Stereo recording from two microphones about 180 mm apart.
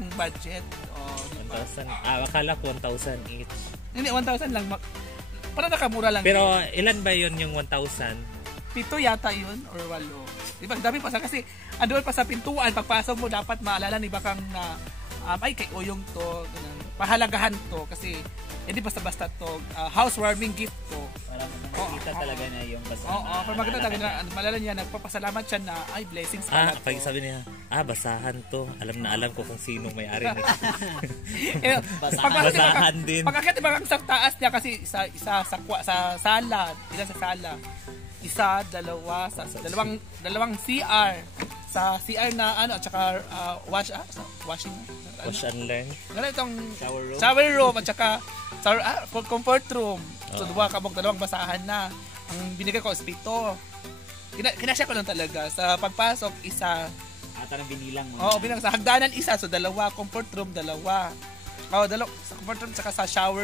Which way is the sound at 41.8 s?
20° left (ahead or behind).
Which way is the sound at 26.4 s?
45° left (ahead or behind).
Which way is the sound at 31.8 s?
45° left (ahead or behind).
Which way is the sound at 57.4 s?
45° left (ahead or behind).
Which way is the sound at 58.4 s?
5° left (ahead or behind).